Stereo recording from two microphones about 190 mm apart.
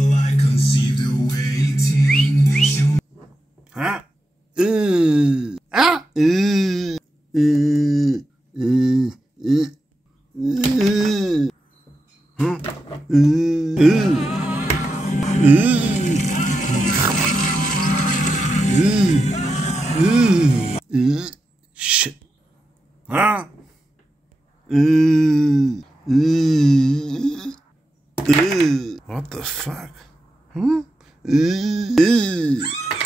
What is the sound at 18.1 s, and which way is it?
Music, 40° left (ahead or behind).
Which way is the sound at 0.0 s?
40° left (ahead or behind).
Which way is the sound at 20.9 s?
5° right (ahead or behind).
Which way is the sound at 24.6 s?
Centre (ahead or behind).